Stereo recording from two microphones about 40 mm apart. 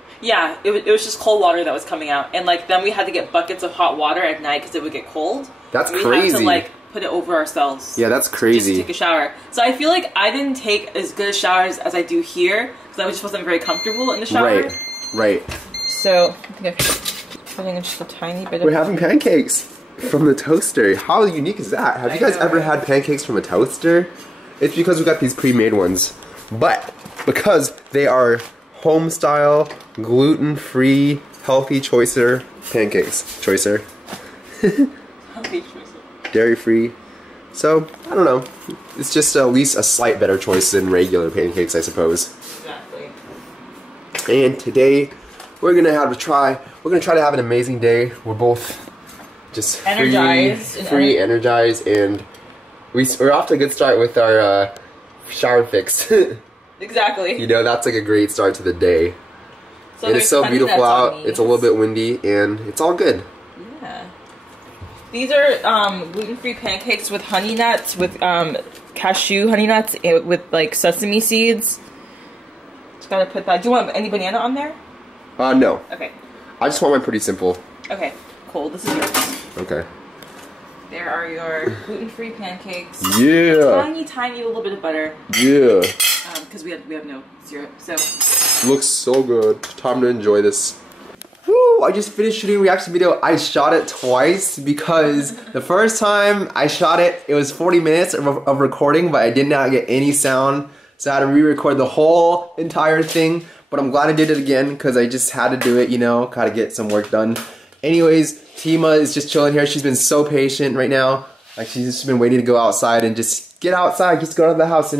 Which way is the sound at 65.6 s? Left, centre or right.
Centre.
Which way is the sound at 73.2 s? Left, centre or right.
Centre.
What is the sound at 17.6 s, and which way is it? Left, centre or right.
Speech, right.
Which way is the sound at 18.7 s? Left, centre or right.
Centre.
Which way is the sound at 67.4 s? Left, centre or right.
Centre.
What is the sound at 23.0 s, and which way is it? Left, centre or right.
Speech, centre.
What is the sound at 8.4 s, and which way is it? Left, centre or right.
Speech, centre.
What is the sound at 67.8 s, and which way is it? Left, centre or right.
A woman's voice, right.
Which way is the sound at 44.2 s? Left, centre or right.
Centre.